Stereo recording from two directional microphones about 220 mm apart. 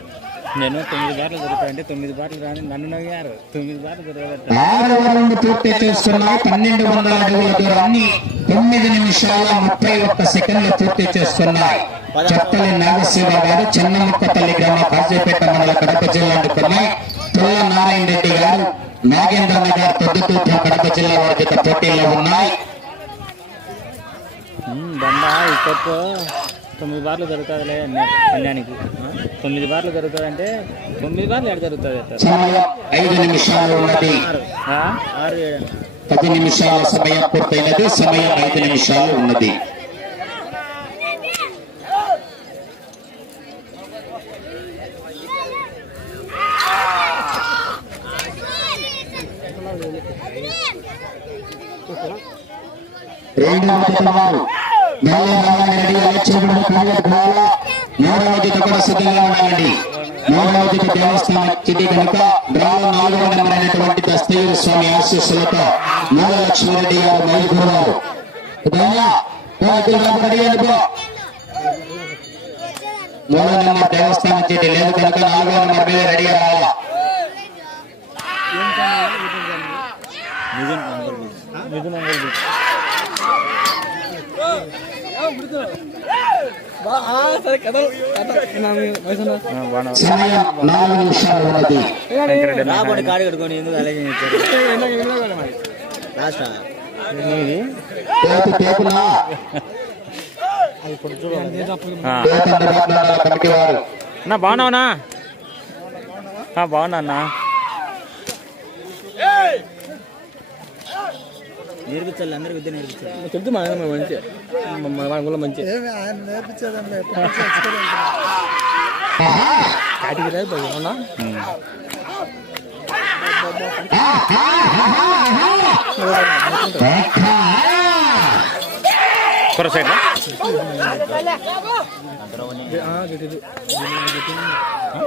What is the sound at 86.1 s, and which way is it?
Speech, centre (ahead or behind).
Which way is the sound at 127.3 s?
40° right (ahead or behind).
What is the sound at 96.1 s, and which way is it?
Chatter, 55° right (ahead or behind).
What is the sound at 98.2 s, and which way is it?
Speech, 15° right (ahead or behind).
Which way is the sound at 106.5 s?
Centre (ahead or behind).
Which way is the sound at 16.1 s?
50° right (ahead or behind).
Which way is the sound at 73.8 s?
50° right (ahead or behind).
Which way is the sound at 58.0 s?
50° right (ahead or behind).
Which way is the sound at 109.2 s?
Centre (ahead or behind).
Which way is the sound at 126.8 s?
45° right (ahead or behind).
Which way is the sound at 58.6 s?
15° right (ahead or behind).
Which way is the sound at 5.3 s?
50° right (ahead or behind).